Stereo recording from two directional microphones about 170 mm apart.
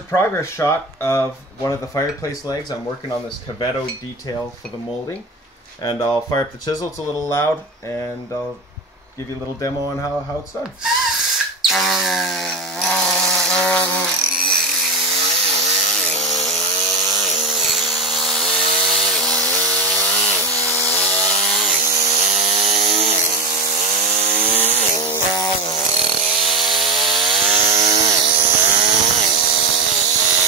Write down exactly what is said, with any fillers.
Progress shot of one of the fireplace legs. I'm working on this Cavetto detail for the molding, and I'll fire up the chisel. It's a little loud, and I'll give you a little demo on how, how it's done.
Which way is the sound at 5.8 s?
20° left (ahead or behind).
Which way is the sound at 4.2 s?
25° left (ahead or behind).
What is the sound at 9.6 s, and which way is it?
Speech, 20° left (ahead or behind).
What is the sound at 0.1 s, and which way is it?
Speech, 15° left (ahead or behind).